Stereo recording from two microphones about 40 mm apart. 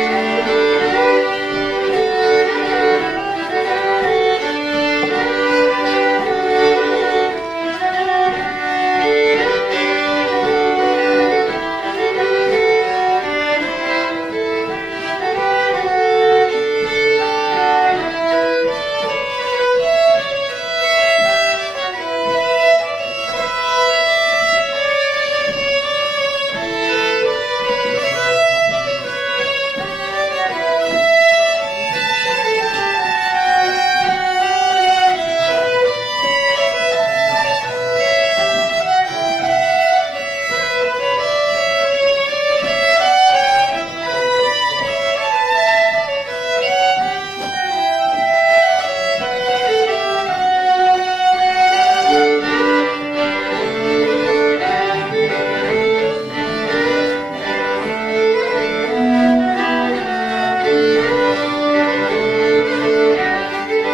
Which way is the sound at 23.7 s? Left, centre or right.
Centre.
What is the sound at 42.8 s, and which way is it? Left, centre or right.
Music, centre.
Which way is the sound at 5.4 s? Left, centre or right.
Centre.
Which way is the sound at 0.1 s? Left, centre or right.
Centre.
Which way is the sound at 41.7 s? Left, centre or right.
Centre.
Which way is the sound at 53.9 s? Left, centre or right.
Centre.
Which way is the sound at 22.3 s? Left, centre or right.
Centre.